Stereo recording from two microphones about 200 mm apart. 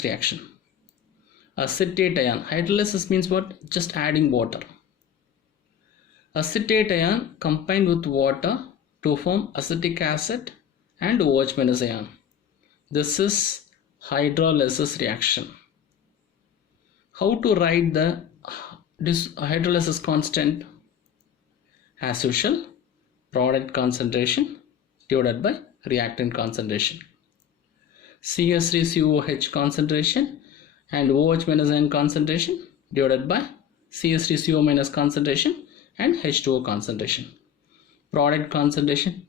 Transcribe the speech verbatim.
reaction. Acetate ion. Hydrolysis means what? Just adding water. Acetate ion combined with water to form acetic acid and OH minus ion. This is hydrolysis reaction. How to write the this hydrolysis constant? As usual, product concentration divided by reactant concentration. C H three C O H concentration and OH minus ion concentration divided by C H three C O minus concentration and H two O concentration. Product concentration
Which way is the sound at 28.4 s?
50° left (ahead or behind).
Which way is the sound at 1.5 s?
50° left (ahead or behind).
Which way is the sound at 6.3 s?
50° left (ahead or behind).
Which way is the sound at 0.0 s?
50° left (ahead or behind).